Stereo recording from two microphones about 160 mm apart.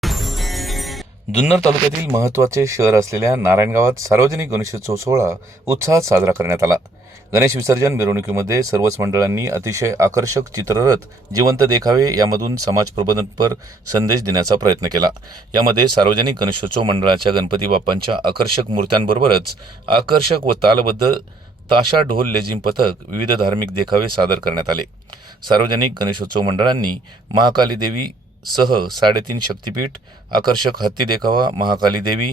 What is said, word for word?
जुन्नर तालुक्यातील महत्त्वाचे शहर असलेल्या नारायणगावात सार्वजनिक गणेशोत्सव सोहळा उत्साहात साजरा करण्यात आला। गणेश विसर्जन मिरवणुकीमध्ये सर्वच मंडळांनी अतिशय आकर्षक चित्ररथ जिवंत देखावे यामधून समाज प्रबोधनपर संदेश देण्याचा प्रयत्न केला। यामध्ये सार्वजनिक गणेशोत्सव मंडळाच्या गणपती बाप्पांच्या आकर्षक मूर्त्यांबरोबरच आकर्षक व तालबद्ध ताशा ढोल लेझिम पथक विविध धार्मिक देखावे सादर करण्यात आले। सार्वजनिक गणेशोत्सव मंडळांनी महाकाली देवी सह साडेतीन शक्तिपीठ, आकर्षक हत्ती देखावा, महाकाली देवी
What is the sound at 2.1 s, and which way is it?
Speech, 20° right (ahead or behind).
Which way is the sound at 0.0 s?
Centre (ahead or behind).